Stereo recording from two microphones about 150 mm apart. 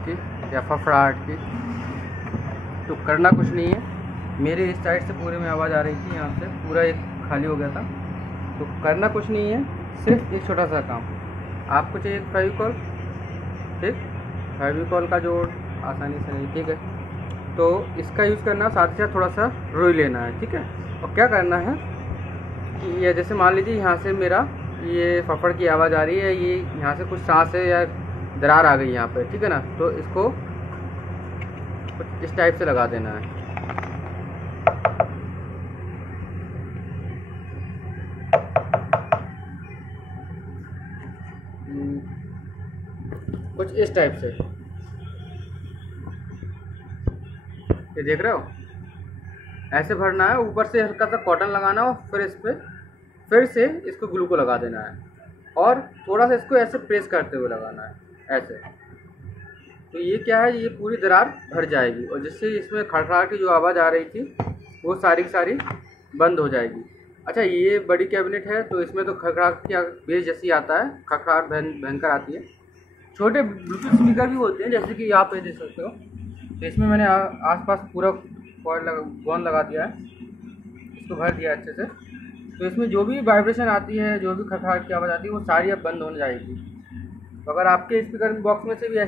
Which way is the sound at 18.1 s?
30° right (ahead or behind).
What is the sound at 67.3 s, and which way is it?
Speech, 5° left (ahead or behind).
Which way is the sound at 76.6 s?
Centre (ahead or behind).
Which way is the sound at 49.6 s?
10° left (ahead or behind).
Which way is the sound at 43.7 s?
35° left (ahead or behind).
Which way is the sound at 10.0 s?
40° right (ahead or behind).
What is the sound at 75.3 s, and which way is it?
Speech, 15° right (ahead or behind).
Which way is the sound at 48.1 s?
15° left (ahead or behind).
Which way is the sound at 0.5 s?
10° right (ahead or behind).